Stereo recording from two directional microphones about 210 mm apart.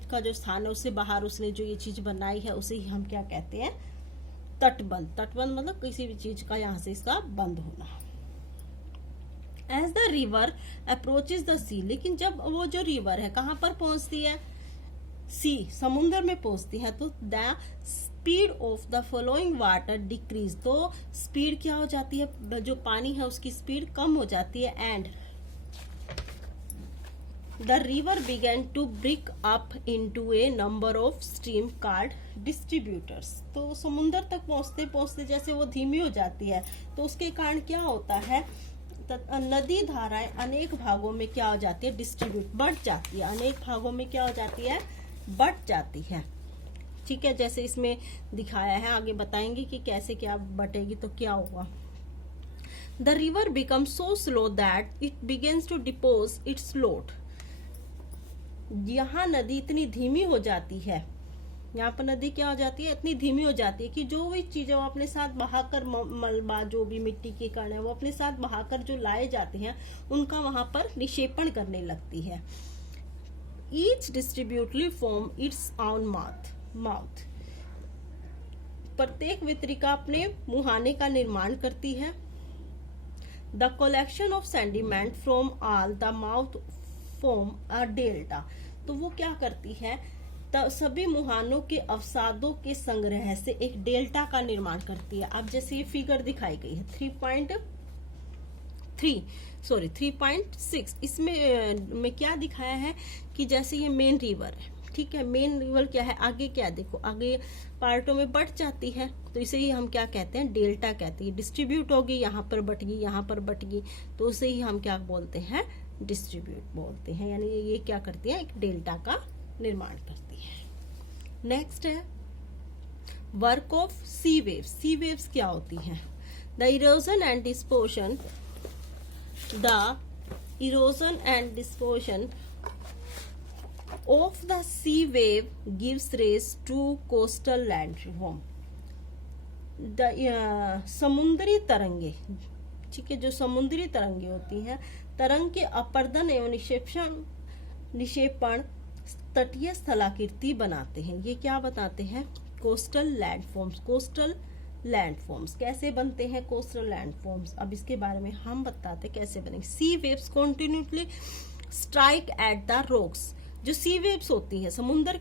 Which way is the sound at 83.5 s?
40° left (ahead or behind).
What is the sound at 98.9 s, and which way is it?
A woman's voice, 40° left (ahead or behind).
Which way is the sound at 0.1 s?
35° left (ahead or behind).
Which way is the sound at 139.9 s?
40° left (ahead or behind).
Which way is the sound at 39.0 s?
35° left (ahead or behind).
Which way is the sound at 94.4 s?
30° left (ahead or behind).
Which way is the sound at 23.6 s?
35° left (ahead or behind).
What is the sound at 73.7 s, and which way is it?
A woman's voice, 45° left (ahead or behind).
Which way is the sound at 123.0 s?
45° left (ahead or behind).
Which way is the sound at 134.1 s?
45° left (ahead or behind).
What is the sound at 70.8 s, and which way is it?
A woman's voice, 40° left (ahead or behind).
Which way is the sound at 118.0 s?
45° left (ahead or behind).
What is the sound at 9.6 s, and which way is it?
A woman's voice, 35° left (ahead or behind).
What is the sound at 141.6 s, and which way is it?
A woman's voice, 40° left (ahead or behind).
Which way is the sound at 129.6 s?
25° left (ahead or behind).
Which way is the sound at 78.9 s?
40° left (ahead or behind).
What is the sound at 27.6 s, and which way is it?
A woman's voice, 40° left (ahead or behind).